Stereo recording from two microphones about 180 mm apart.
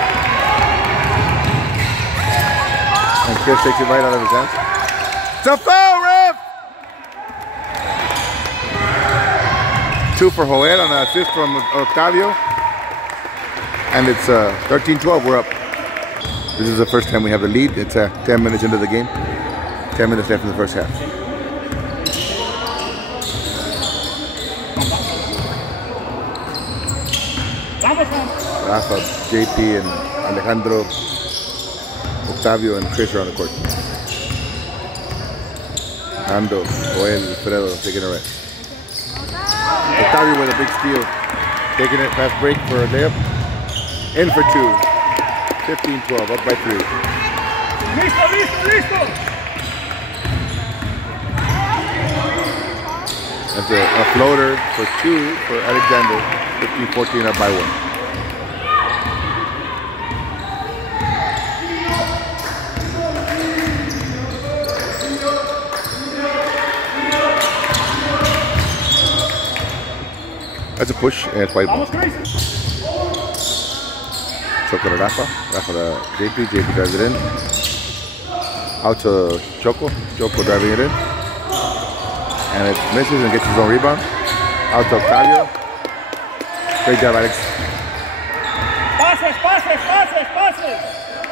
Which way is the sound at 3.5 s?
15° left (ahead or behind).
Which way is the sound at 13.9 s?
15° left (ahead or behind).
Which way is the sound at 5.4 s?
10° left (ahead or behind).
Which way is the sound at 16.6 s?
10° right (ahead or behind).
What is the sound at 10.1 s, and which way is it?
Speech, 5° left (ahead or behind).